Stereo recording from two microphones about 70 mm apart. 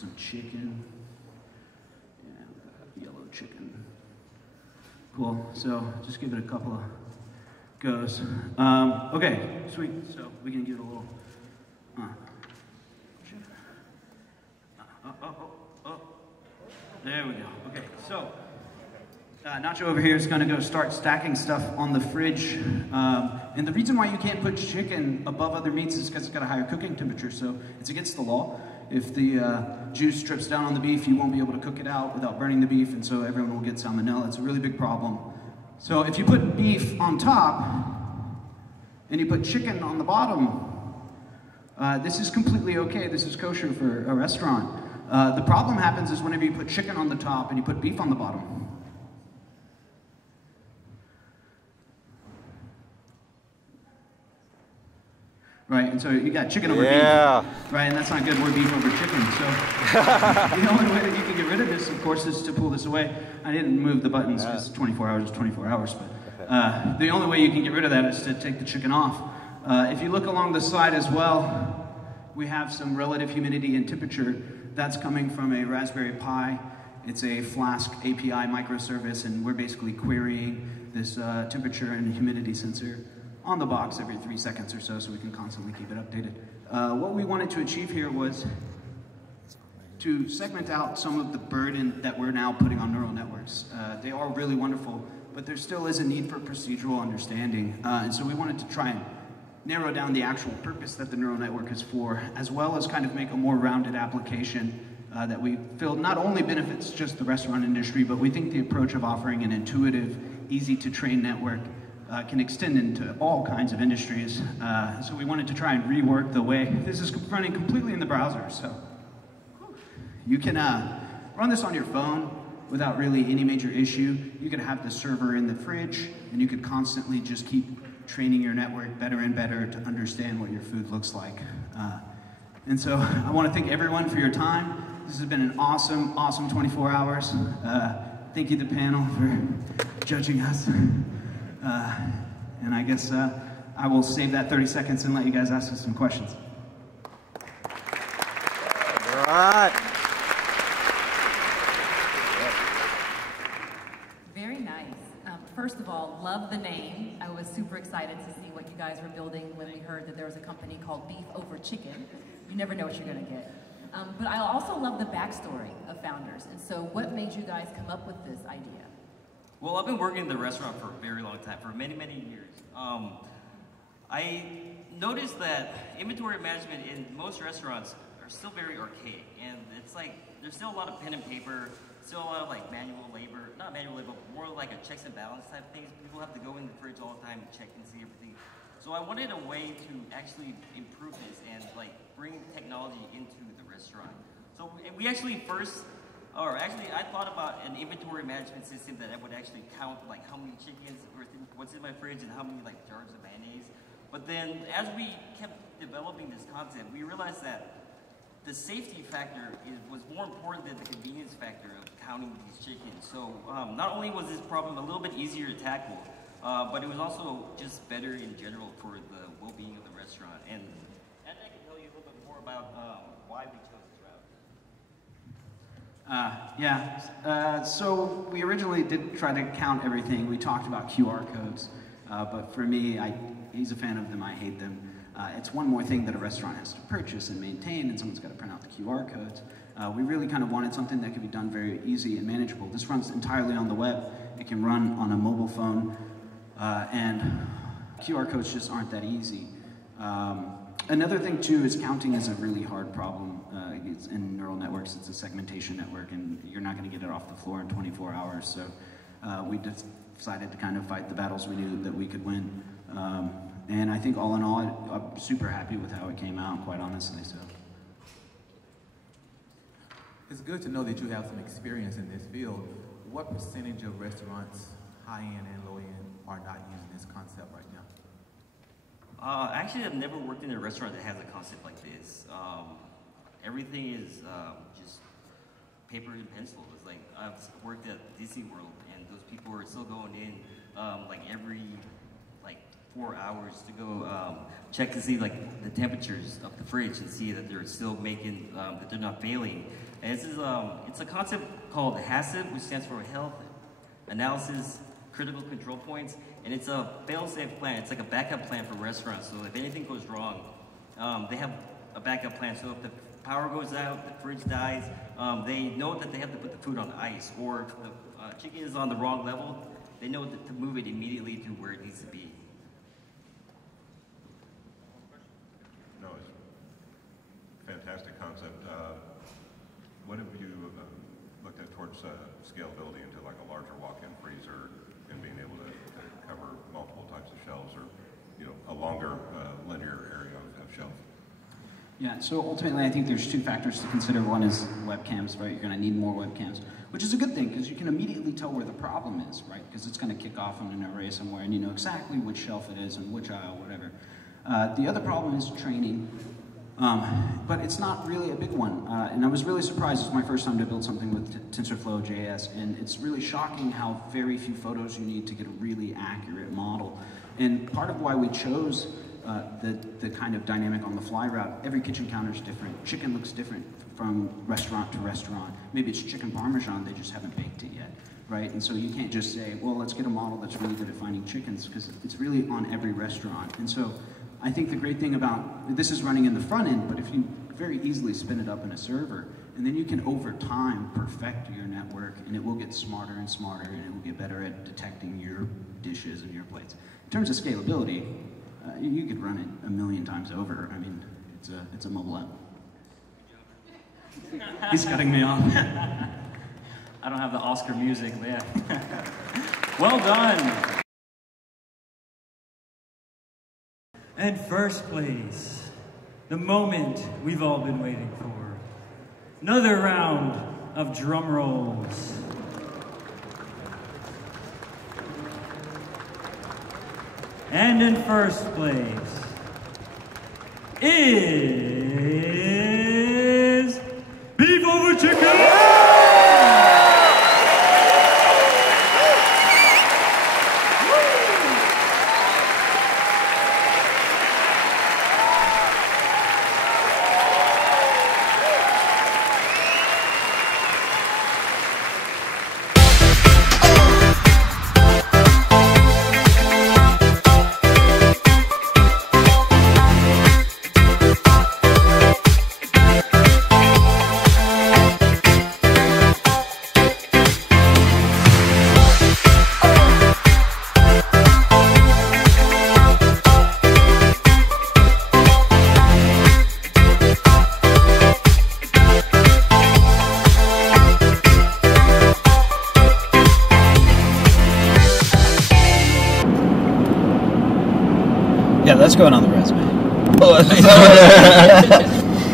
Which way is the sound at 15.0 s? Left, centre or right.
Left.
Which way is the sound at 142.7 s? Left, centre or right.
Left.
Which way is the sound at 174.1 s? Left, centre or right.
Left.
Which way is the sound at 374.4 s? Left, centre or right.
Left.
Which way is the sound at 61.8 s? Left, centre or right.
Left.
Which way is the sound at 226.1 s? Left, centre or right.
Left.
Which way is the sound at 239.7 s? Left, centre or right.
Left.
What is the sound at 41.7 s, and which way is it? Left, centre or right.
A man's voice, left.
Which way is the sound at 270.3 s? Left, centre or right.
Left.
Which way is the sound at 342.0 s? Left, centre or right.
Left.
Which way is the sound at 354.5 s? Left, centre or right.
Left.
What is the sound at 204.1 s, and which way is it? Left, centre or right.
A man's voice, left.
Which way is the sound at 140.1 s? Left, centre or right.
Left.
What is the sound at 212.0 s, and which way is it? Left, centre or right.
A man's voice, left.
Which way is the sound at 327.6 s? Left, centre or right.
Left.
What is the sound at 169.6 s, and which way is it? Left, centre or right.
A man's voice, left.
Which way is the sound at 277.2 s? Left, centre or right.
Left.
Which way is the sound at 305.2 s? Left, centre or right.
Left.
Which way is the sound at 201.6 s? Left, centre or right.
Left.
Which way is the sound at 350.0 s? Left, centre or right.
Left.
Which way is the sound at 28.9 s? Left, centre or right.
Left.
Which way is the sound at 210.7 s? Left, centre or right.
Right.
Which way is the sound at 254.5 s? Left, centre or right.
Left.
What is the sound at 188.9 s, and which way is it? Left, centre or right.
A man's voice, left.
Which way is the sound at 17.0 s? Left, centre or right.
Left.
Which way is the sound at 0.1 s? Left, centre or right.
Left.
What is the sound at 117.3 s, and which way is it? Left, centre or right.
A man's voice, left.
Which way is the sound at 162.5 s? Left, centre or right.
Left.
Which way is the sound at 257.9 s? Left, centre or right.
Left.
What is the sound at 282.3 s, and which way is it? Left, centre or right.
A man's voice, left.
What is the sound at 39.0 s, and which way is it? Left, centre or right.
A man's voice, left.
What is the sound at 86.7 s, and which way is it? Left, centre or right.
A man's voice, left.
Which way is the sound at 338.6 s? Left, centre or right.
Left.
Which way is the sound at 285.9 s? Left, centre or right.
Left.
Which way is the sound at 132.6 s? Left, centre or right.
Left.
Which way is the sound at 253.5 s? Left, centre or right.
Left.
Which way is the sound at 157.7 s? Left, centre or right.
Left.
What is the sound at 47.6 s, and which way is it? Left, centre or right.
A man's voice, left.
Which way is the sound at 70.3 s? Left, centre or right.
Left.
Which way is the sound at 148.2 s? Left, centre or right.
Right.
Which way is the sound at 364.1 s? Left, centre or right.
Left.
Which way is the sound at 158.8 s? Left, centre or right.
Left.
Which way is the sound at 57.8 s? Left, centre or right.
Left.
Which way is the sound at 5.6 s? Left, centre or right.
Left.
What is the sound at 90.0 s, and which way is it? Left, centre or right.
A man's voice, left.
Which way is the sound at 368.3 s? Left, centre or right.
Left.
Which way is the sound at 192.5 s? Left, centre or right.
Left.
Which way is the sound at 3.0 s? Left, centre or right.
Left.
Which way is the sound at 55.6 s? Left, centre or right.
Left.